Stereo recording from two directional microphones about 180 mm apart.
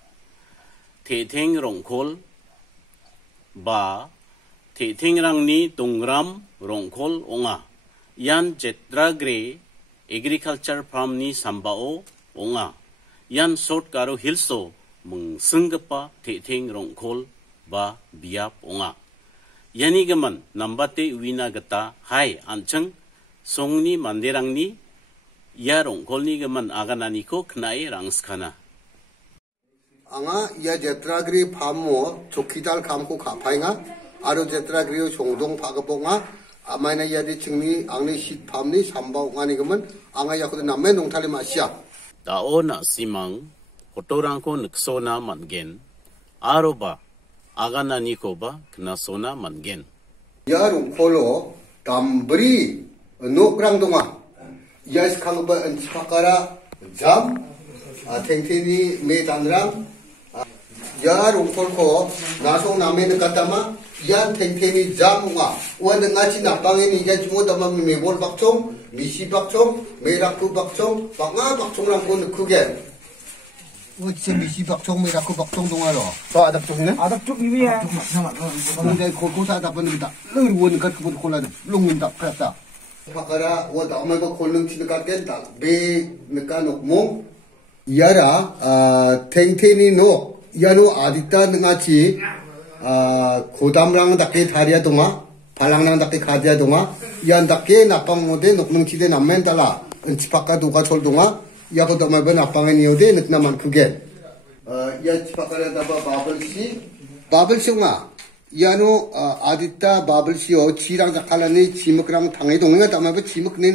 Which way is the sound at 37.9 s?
5° left (ahead or behind).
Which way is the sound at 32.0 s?
10° left (ahead or behind).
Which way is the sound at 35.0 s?
10° left (ahead or behind).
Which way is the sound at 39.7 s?
25° right (ahead or behind).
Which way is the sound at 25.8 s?
Centre (ahead or behind).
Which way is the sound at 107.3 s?
65° right (ahead or behind).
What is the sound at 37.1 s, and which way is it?
A man's voice, 20° right (ahead or behind).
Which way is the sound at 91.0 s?
60° left (ahead or behind).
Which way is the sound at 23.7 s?
Centre (ahead or behind).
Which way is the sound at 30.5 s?
15° right (ahead or behind).